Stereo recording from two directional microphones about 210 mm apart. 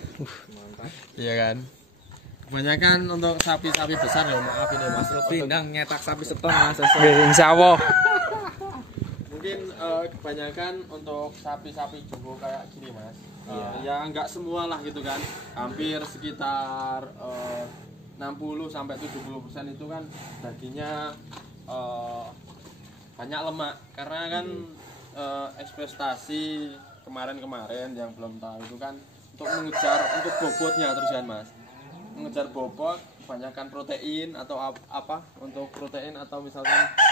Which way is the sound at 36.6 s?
35° left (ahead or behind).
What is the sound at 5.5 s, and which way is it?
Speech, 50° left (ahead or behind).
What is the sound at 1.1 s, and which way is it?
Speech, 50° left (ahead or behind).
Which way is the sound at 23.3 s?
Centre (ahead or behind).